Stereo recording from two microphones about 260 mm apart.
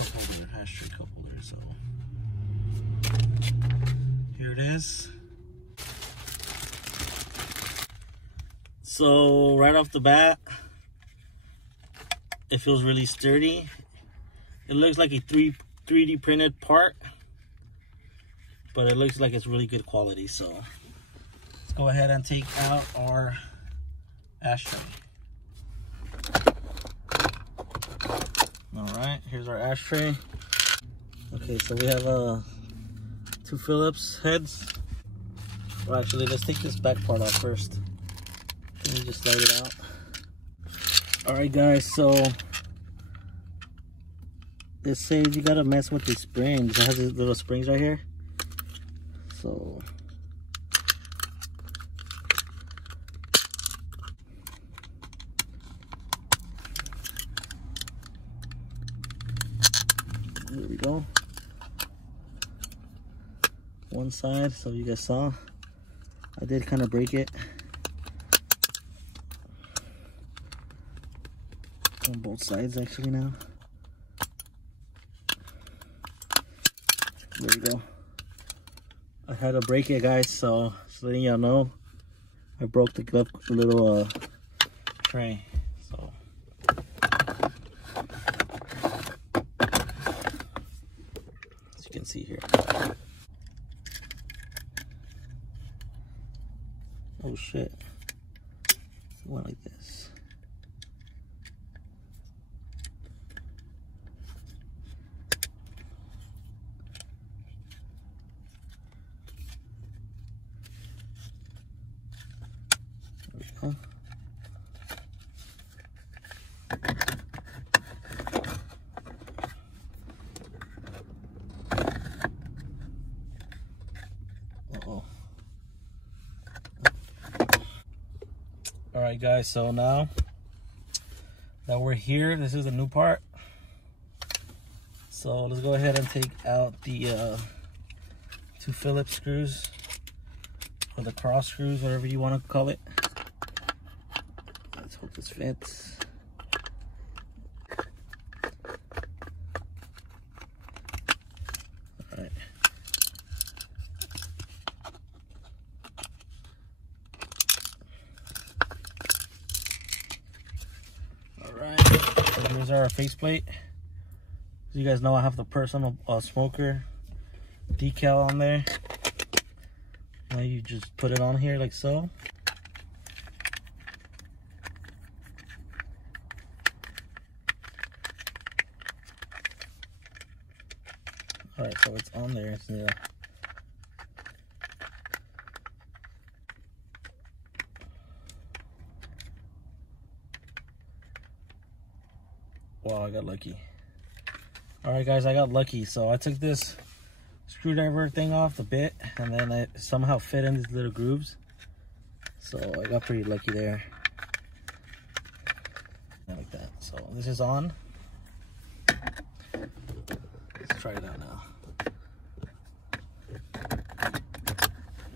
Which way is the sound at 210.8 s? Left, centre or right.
Centre.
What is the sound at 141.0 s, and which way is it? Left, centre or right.
Speech, right.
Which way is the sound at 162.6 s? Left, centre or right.
Right.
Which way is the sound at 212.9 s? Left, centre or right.
Centre.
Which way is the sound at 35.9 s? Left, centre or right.
Right.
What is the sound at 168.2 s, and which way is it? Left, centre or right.
Speech, right.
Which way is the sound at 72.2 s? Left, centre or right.
Right.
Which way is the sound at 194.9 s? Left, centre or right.
Right.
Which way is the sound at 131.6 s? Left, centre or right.
Right.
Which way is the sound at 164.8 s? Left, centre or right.
Right.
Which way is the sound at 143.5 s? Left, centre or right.
Centre.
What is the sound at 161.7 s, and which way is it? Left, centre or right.
Coin, left.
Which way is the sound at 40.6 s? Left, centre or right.
Right.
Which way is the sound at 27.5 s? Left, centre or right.
Centre.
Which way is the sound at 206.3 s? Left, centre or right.
Right.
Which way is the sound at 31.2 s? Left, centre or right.
Right.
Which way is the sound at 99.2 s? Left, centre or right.
Right.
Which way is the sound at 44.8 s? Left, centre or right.
Right.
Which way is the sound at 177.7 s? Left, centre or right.
Centre.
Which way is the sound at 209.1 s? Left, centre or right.
Centre.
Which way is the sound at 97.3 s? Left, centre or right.
Right.